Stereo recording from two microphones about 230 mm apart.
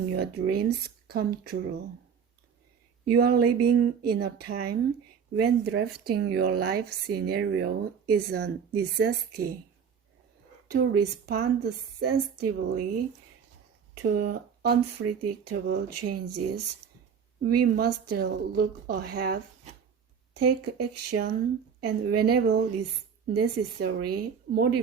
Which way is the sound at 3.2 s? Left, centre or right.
Right.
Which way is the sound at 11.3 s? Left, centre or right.
Right.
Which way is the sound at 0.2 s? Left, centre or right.
Right.